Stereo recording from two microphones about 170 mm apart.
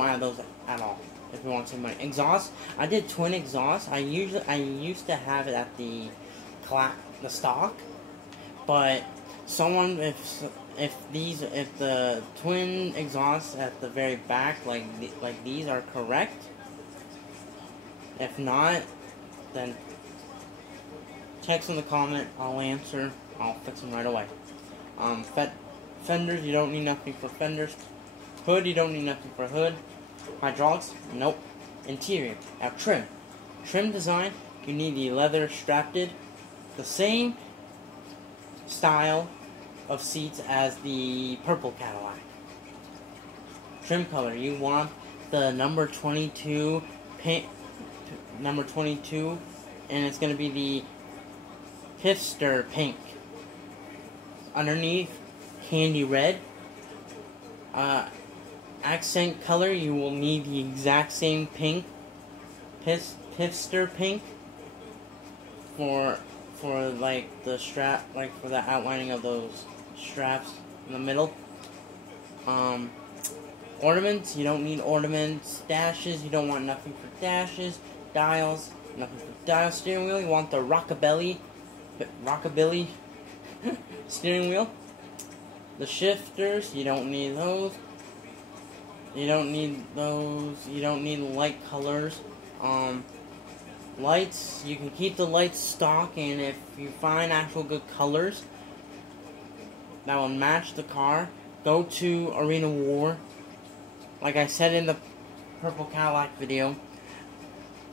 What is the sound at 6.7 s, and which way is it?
Speech, 50° right (ahead or behind).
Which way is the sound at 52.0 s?
45° right (ahead or behind).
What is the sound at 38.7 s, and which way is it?
Speech, 45° right (ahead or behind).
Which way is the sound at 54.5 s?
50° right (ahead or behind).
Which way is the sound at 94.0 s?
45° right (ahead or behind).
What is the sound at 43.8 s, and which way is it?
A man's voice, 45° right (ahead or behind).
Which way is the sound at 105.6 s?
45° right (ahead or behind).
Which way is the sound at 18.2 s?
50° right (ahead or behind).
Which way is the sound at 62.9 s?
40° right (ahead or behind).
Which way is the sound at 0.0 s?
50° right (ahead or behind).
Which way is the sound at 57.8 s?
50° right (ahead or behind).